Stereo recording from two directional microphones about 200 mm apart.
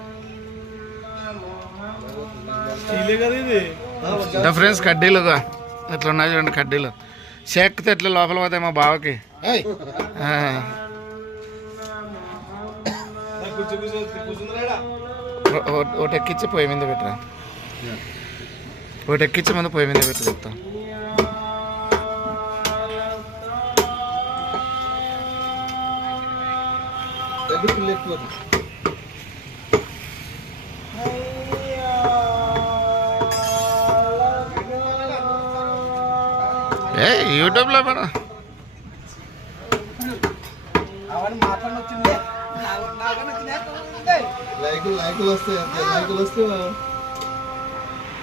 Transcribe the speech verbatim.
friends కడ్డీలుగా ఎట్లా ఉన్నాయి చూడండి కడ్డీలు షేక్తో ఎట్లా లోపల పోతాయి మా బావకి ఒకటి ఎక్కించి పొయ్యి మీద పెట్టరా ఒకటి ఎక్కించి ముందు పొయ్యి మీద పెట్టి చెప్తాం ఏ యూట్యూబ్లో మేడం లైకులు లైకులు వస్తాయి లైకులు వస్తే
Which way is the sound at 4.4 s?
Centre (ahead or behind).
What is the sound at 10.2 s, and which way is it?
Speech, centre (ahead or behind).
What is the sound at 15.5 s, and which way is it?
Speech, centre (ahead or behind).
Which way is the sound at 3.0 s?
60° left (ahead or behind).